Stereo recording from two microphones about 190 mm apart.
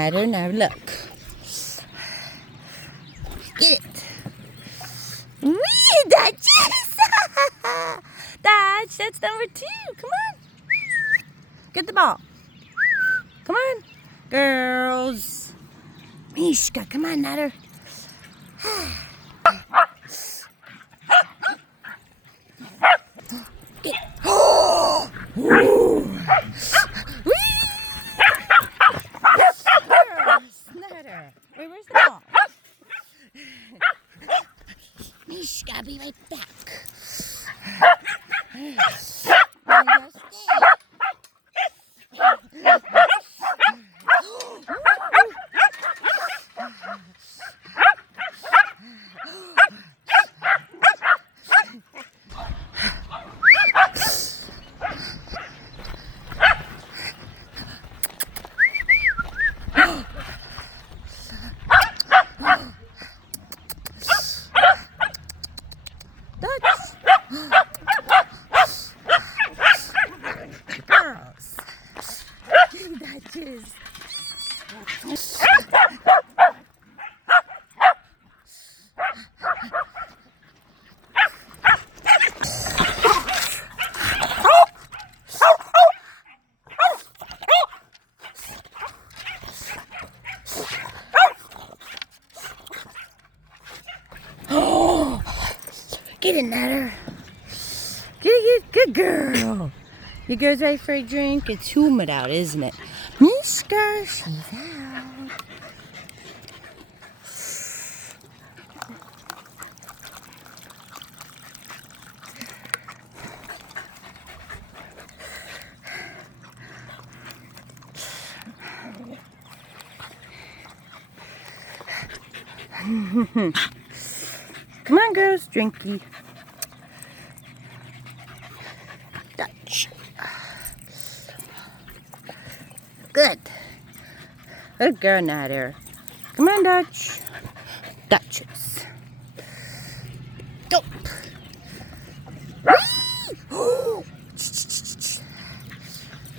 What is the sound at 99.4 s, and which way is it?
Speech, 10° right (ahead or behind).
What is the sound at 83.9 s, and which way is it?
Bow-wow, 15° right (ahead or behind).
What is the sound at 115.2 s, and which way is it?
Mechanisms, 10° right (ahead or behind).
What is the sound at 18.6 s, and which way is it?
Gasp, 10° right (ahead or behind).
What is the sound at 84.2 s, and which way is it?
Dog, 20° right (ahead or behind).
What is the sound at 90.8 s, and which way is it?
Dog, 15° right (ahead or behind).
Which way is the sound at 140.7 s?
25° right (ahead or behind).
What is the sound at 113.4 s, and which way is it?
Dog, 20° left (ahead or behind).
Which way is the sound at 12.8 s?
10° right (ahead or behind).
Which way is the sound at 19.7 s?
10° right (ahead or behind).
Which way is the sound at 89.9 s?
50° right (ahead or behind).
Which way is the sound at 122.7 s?
15° right (ahead or behind).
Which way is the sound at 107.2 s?
20° right (ahead or behind).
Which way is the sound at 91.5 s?
25° right (ahead or behind).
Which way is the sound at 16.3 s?
5° right (ahead or behind).